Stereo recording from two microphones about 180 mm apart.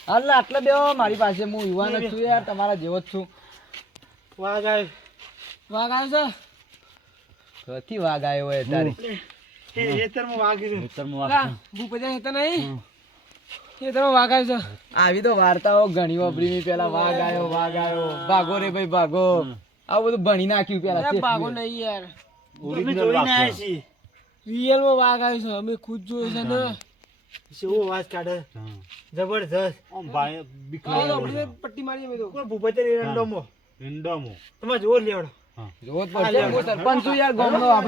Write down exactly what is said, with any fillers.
હાલ ના આટલે બેહો મારી પાસે હું યુવાન જ છું યાર તમારા જેવો જ છું વાઘ આવ્યો વાઘ આવ્યો છે કથી વાઘ આવ્યો હોય તારી એ હેતરમાં વાઘ છે હેતરમાં વાઘ ભૂપજા હેતર નહીં હેતરમાં વાઘ આવ્યો છે આવી તો વાર્તાઓ ઘણી વાપરી પેલા વાઘ આવ્યો વાઘ આવ્યો ભાગો રે ભાઈ ભાગો આવું બધું ભણી નાખ્યું પેલા ભાગો નહીં યાર ઓરિજિનલ વાઘ છે રિયલ માં વાઘ આવ્યો છે અમે ખુદ જોયો છે ને શેવો વાસ કાઢે જબરદસ્ત આમ ભાઈ બીકલા આપણે પટ્ટી મારી અમે તો કોણ ભૂપતે રેન્ડમો રેન્ડમો તમાર જોર લેવડો હા જોર પર સરપંચ યાર ગામનો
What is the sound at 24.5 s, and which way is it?
Speech, 35° left (ahead or behind).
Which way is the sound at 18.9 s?
30° left (ahead or behind).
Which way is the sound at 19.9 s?
40° left (ahead or behind).